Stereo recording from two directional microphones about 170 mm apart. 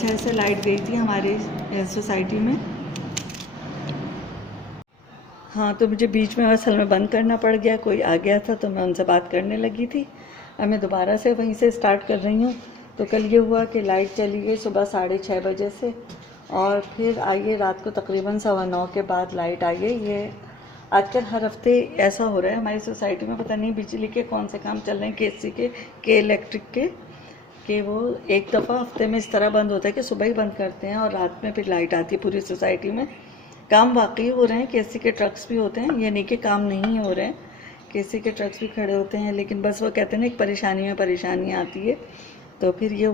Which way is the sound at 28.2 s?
50° left (ahead or behind).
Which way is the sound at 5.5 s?
55° left (ahead or behind).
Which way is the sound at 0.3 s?
35° left (ahead or behind).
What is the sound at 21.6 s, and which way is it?
A woman's voice, 45° left (ahead or behind).